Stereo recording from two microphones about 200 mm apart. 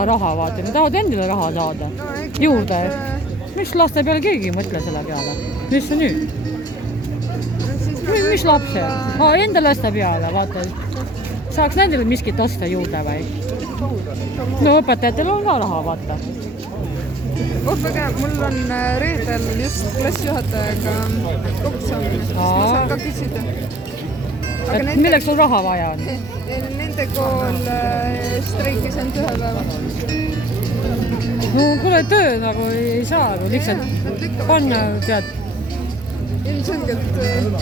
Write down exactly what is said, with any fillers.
raha vaata, nad tahavad endale raha saada juurde. Mis laste peale keegi ei mõtle selle peale? Mis see nüüd? Mis lapse? Aa, enda laste peale, vaata. Saaks nendele miskit osta juurde või? No õpetajatel on ka raha, vaata. Õppega, mul on reedel just klassijuhatajaga kokku saamine. Ma saan ka küsida. Et nende... milleks sul raha vaja on? Nende kool streikis on ühe päeva. No kuule, töö nagu ei saa, lihtsalt panna tead. Ilmselgelt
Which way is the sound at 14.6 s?
55° left (ahead or behind).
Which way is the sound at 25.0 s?
50° left (ahead or behind).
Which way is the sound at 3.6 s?
50° left (ahead or behind).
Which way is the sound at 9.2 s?
55° left (ahead or behind).